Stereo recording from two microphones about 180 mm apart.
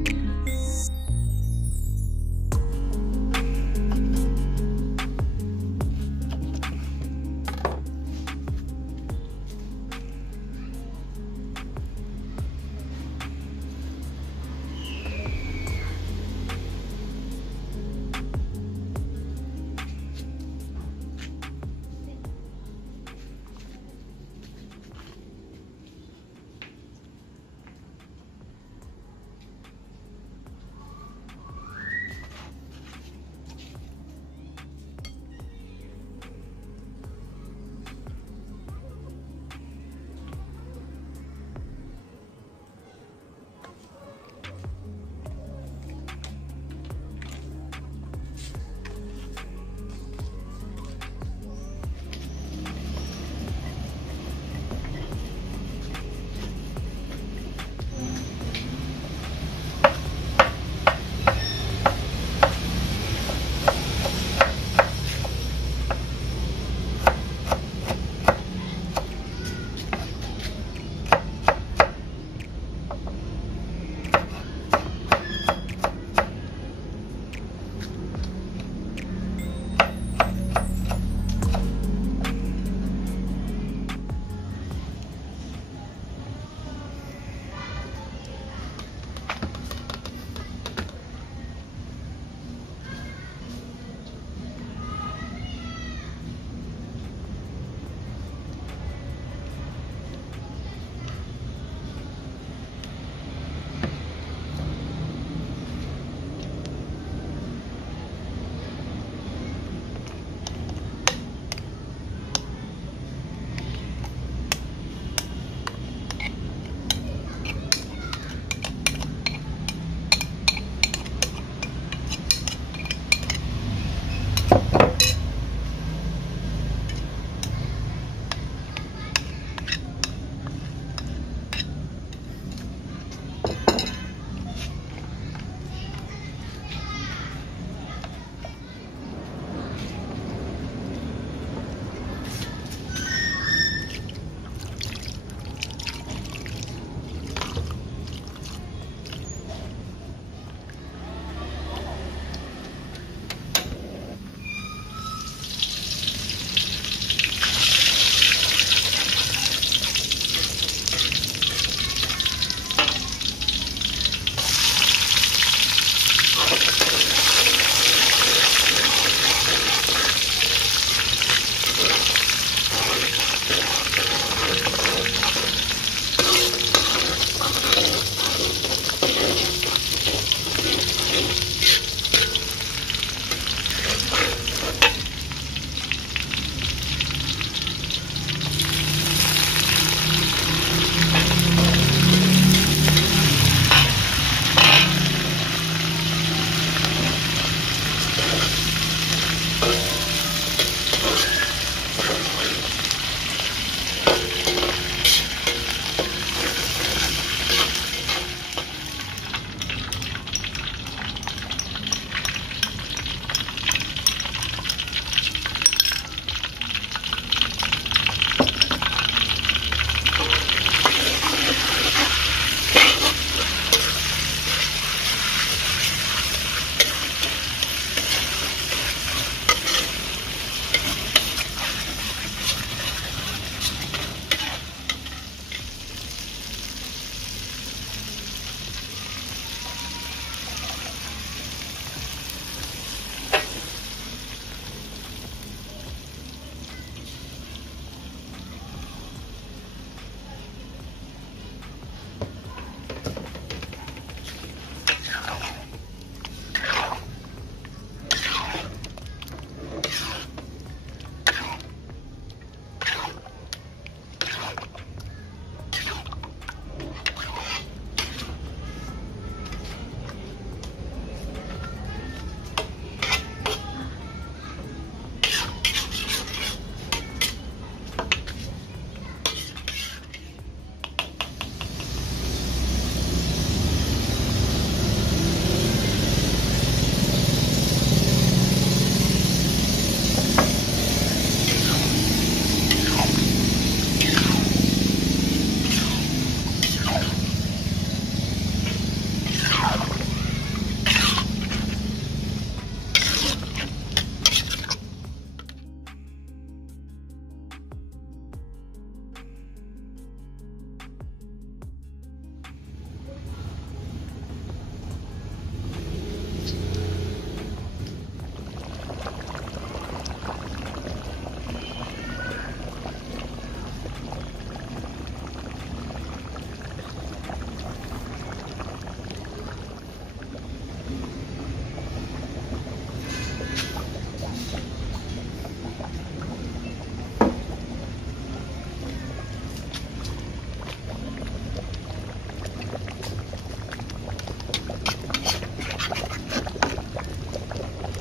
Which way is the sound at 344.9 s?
Centre (ahead or behind).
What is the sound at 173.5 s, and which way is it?
Frying, 5° left (ahead or behind).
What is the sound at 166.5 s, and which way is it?
Water, centre (ahead or behind).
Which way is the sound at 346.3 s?
15° right (ahead or behind).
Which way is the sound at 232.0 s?
5° left (ahead or behind).